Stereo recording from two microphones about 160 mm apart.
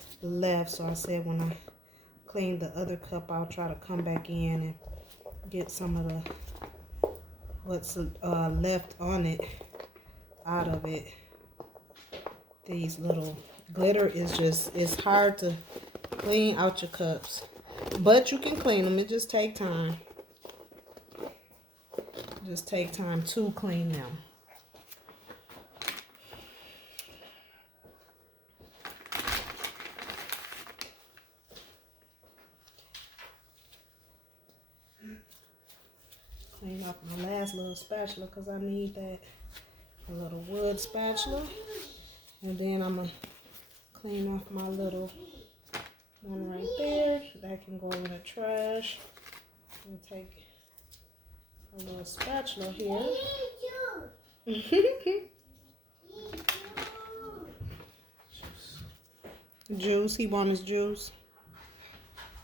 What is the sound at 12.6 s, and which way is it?
A woman's voice, 40° right (ahead or behind).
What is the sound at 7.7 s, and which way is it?
A woman's voice, 40° right (ahead or behind).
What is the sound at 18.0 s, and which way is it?
A woman's voice, 30° right (ahead or behind).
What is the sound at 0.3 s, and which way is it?
A woman's voice, 45° right (ahead or behind).